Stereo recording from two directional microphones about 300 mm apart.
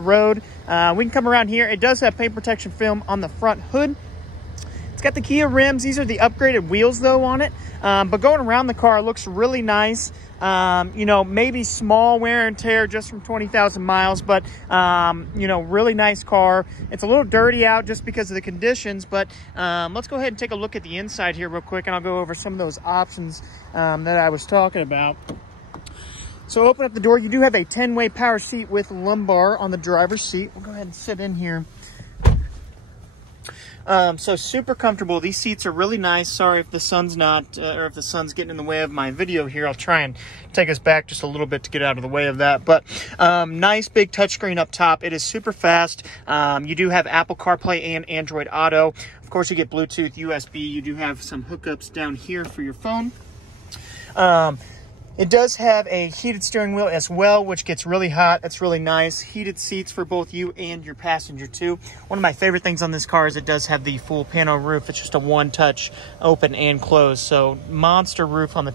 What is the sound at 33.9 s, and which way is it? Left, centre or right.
Speech, centre.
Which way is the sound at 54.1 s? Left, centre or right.
Centre.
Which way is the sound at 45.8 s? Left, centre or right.
Centre.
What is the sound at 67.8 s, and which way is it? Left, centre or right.
Speech, centre.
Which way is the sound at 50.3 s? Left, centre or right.
Centre.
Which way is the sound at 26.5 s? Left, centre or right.
Centre.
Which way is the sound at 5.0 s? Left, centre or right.
Centre.